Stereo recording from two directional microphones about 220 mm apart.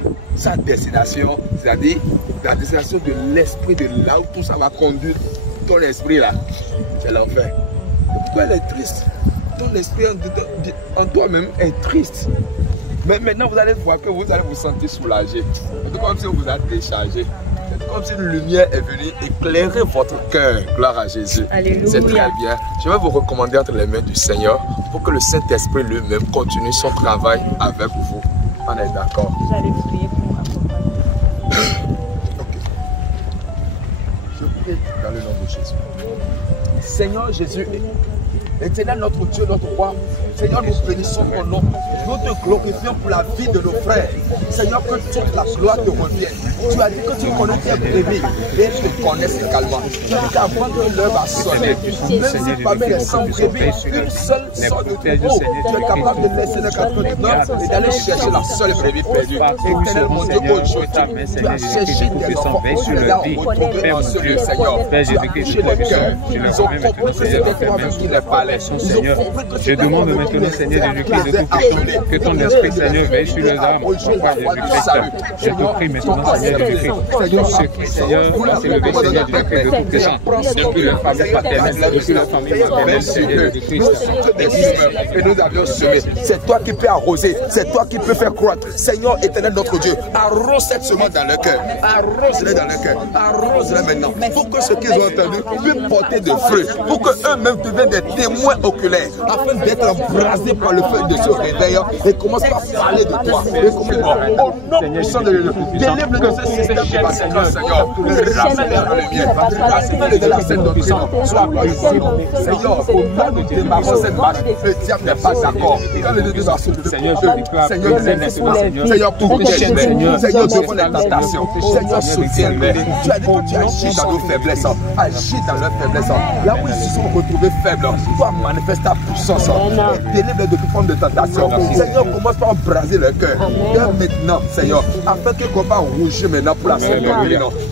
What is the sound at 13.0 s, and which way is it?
Speech, 35° right (ahead or behind).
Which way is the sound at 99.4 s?
30° left (ahead or behind).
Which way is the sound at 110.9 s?
25° right (ahead or behind).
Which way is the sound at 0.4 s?
55° right (ahead or behind).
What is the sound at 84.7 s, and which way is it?
Speech, 55° right (ahead or behind).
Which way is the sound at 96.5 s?
5° left (ahead or behind).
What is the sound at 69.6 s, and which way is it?
Speech, 50° right (ahead or behind).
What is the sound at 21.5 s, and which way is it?
Speech, 55° right (ahead or behind).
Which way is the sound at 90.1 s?
30° left (ahead or behind).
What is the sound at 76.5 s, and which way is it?
Speech, 45° right (ahead or behind).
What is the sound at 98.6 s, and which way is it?
Speech, 10° left (ahead or behind).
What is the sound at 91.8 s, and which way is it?
Speech, 50° left (ahead or behind).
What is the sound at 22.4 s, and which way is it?
Speech, 5° right (ahead or behind).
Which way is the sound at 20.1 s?
30° right (ahead or behind).